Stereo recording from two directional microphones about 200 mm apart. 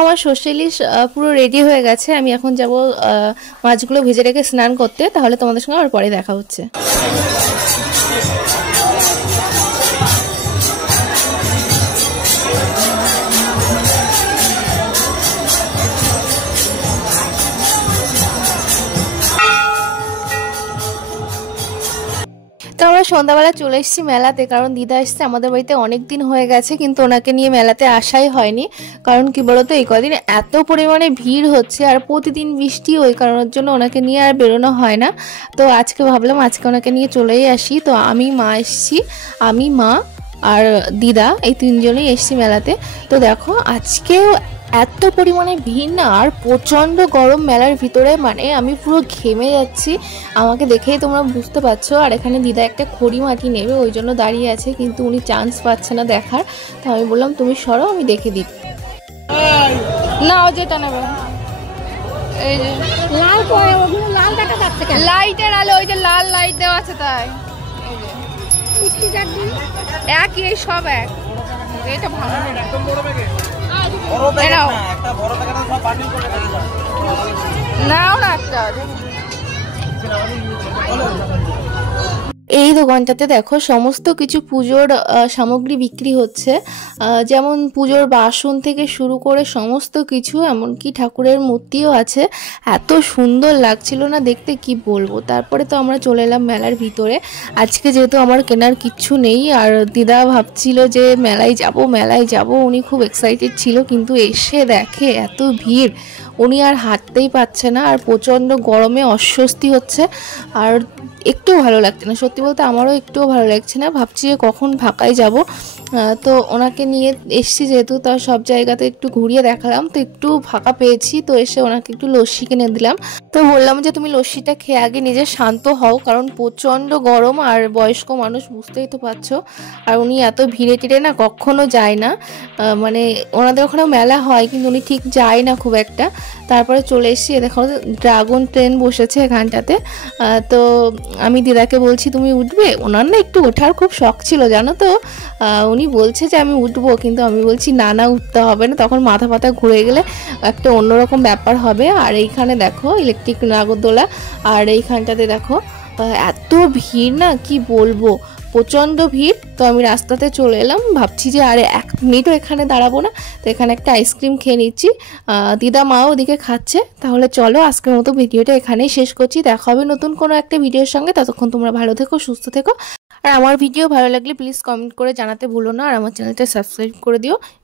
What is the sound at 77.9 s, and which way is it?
Speech, 15° left (ahead or behind).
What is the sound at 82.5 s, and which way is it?
Speech, 55° right (ahead or behind).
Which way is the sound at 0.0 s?
40° right (ahead or behind).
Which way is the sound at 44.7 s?
45° right (ahead or behind).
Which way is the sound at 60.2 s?
25° left (ahead or behind).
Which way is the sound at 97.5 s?
50° right (ahead or behind).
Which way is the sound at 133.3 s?
40° right (ahead or behind).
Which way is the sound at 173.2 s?
55° right (ahead or behind).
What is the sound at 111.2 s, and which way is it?
A woman's voice, 45° right (ahead or behind).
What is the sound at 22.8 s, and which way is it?
A woman's voice, 45° right (ahead or behind).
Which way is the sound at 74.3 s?
5° left (ahead or behind).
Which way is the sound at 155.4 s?
35° right (ahead or behind).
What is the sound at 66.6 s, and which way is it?
Music, 15° left (ahead or behind).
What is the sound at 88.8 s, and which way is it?
Speech, 35° right (ahead or behind).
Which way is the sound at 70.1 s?
5° left (ahead or behind).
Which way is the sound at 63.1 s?
45° left (ahead or behind).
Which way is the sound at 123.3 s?
55° right (ahead or behind).